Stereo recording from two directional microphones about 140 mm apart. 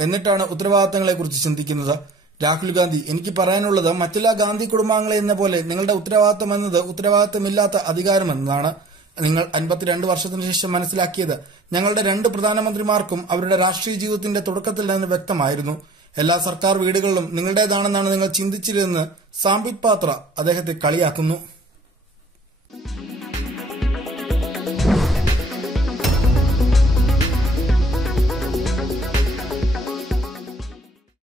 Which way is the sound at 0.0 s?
30° right (ahead or behind).